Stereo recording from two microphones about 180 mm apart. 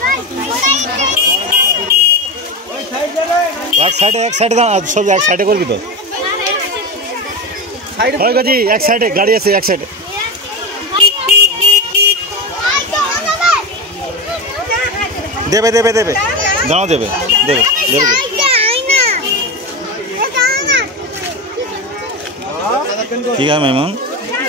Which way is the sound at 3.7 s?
35° right (ahead or behind).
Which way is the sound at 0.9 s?
40° right (ahead or behind).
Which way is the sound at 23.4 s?
30° right (ahead or behind).